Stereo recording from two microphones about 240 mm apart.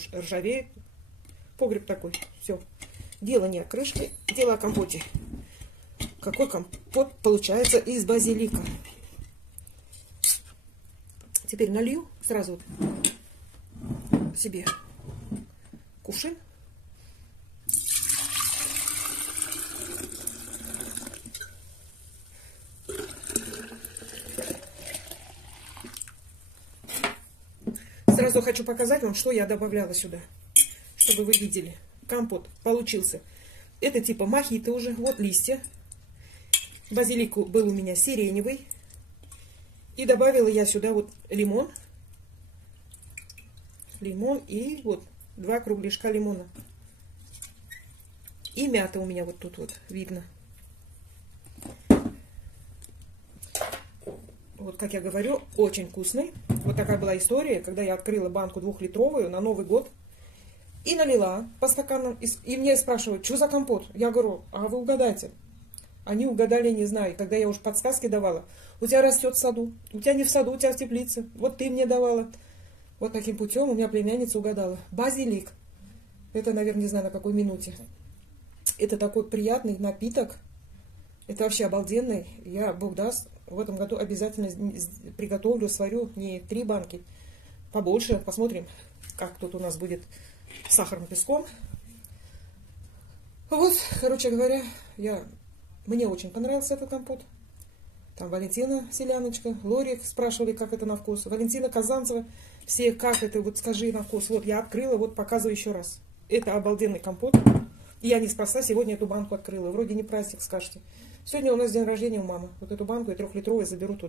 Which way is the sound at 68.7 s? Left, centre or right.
Right.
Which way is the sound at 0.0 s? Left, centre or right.
Right.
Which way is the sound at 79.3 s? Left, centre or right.
Right.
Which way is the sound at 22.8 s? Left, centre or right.
Centre.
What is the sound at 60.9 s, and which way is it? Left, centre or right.
A woman's voice, right.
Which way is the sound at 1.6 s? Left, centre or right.
Right.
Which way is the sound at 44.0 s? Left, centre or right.
Right.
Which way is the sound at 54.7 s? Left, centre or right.
Right.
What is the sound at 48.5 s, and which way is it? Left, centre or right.
A woman's voice, right.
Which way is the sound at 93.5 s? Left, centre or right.
Right.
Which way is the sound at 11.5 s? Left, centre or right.
Right.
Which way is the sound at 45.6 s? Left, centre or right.
Right.